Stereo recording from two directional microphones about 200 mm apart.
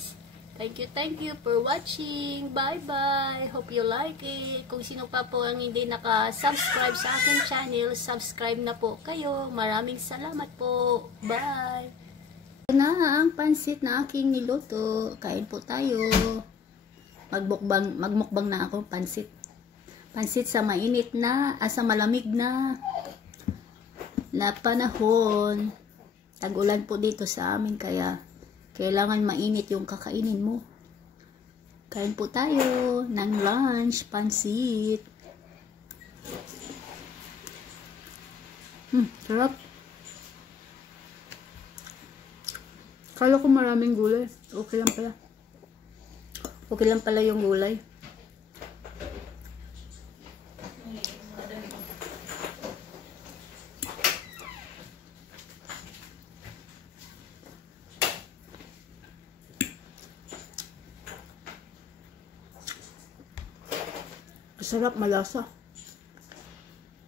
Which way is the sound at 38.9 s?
20° right (ahead or behind).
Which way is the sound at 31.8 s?
15° right (ahead or behind).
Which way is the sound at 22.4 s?
15° right (ahead or behind).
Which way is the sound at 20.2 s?
15° right (ahead or behind).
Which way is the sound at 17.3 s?
15° right (ahead or behind).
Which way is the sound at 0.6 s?
25° right (ahead or behind).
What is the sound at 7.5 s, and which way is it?
A woman's voice, 25° right (ahead or behind).